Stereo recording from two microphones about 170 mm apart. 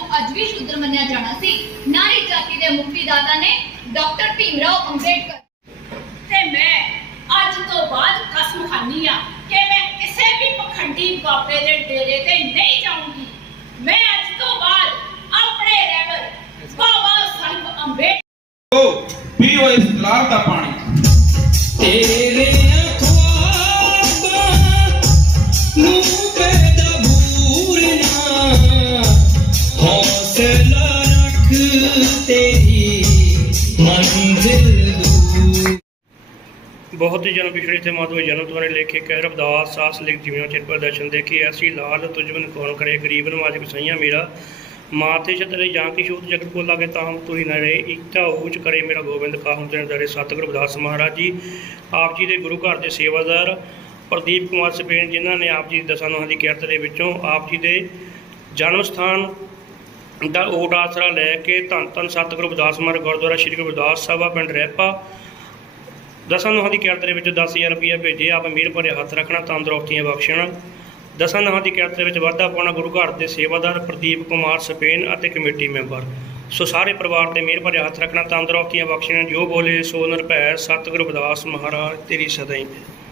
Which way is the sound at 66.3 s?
5° left (ahead or behind).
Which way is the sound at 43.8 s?
80° right.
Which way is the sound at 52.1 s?
5° left (ahead or behind).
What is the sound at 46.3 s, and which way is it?
A man's voice, 70° right (ahead or behind).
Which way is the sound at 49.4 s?
60° right (ahead or behind).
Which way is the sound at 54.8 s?
5° left (ahead or behind).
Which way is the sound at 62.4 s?
5° left (ahead or behind).